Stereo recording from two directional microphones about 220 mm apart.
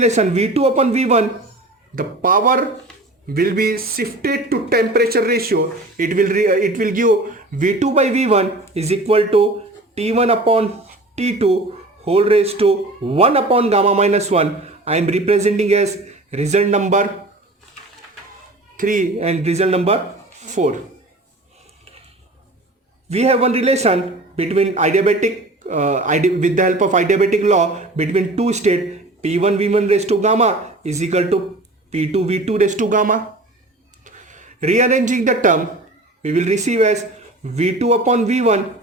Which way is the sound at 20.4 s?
35° right (ahead or behind).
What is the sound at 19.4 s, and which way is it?
A man's voice, 30° right (ahead or behind).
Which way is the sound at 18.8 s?
35° right (ahead or behind).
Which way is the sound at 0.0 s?
30° right (ahead or behind).